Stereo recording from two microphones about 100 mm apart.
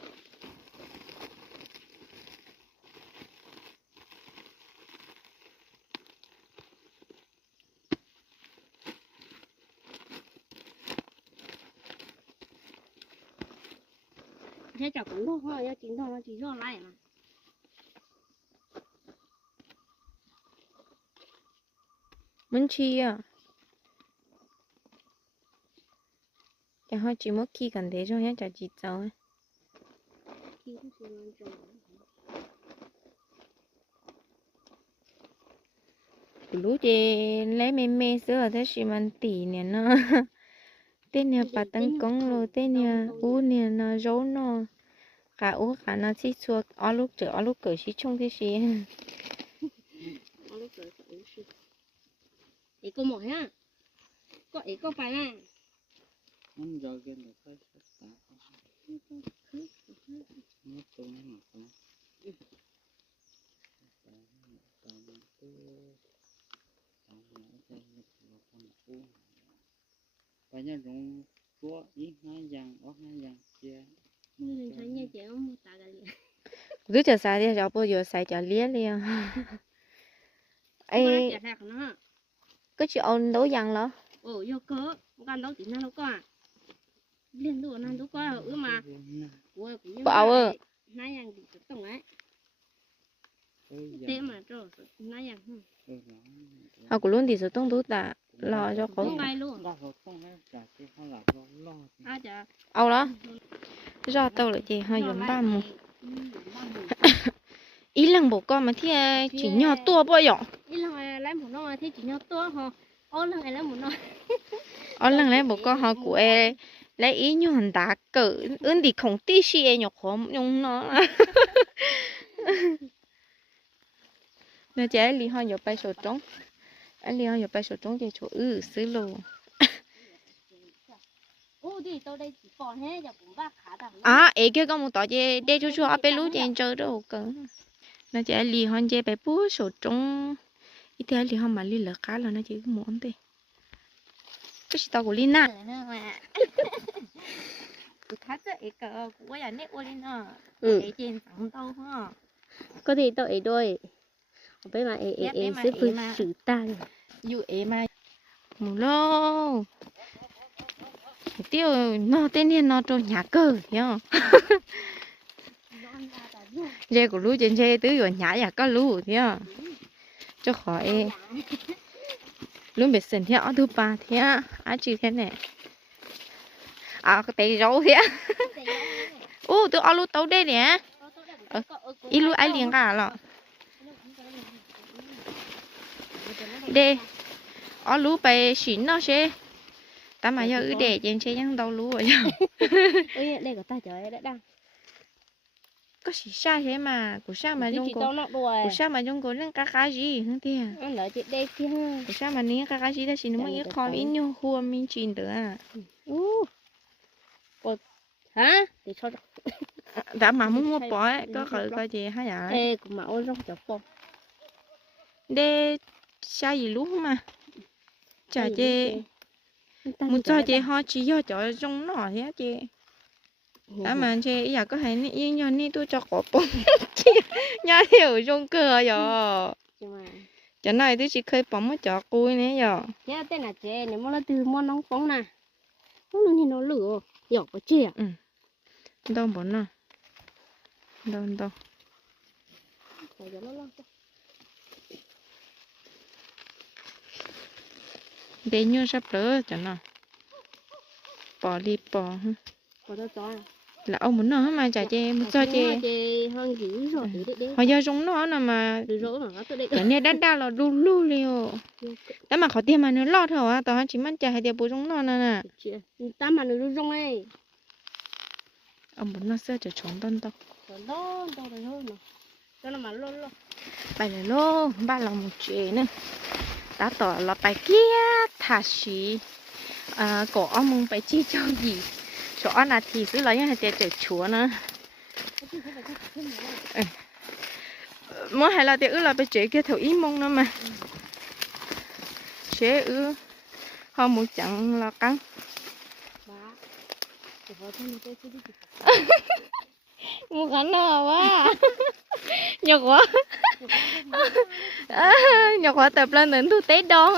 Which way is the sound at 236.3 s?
40° left (ahead or behind).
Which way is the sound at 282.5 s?
10° right (ahead or behind).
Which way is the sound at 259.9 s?
10° left (ahead or behind).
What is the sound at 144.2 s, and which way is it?
Crumpling, 30° left (ahead or behind).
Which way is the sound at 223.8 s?
30° left (ahead or behind).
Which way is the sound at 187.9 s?
10° right (ahead or behind).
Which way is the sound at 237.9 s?
10° left (ahead or behind).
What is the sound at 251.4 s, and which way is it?
Speech, 10° left (ahead or behind).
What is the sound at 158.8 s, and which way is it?
Speech, 5° right (ahead or behind).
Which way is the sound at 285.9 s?
10° left (ahead or behind).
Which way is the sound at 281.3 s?
25° right (ahead or behind).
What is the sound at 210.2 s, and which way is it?
Speech, 25° left (ahead or behind).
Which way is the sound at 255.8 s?
45° left (ahead or behind).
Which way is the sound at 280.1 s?
15° right (ahead or behind).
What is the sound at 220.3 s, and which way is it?
A woman's voice, 10° left (ahead or behind).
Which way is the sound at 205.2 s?
25° left (ahead or behind).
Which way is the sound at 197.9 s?
90° left.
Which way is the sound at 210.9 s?
15° left (ahead or behind).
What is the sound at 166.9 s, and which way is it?
Speech, 35° right (ahead or behind).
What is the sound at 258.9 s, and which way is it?
Speech, 60° left (ahead or behind).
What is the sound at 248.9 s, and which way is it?
Speech, 15° left (ahead or behind).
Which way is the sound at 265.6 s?
40° left (ahead or behind).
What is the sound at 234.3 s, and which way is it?
A woman's voice, 30° left (ahead or behind).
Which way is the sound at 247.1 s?
35° left (ahead or behind).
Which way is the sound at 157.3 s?
55° right (ahead or behind).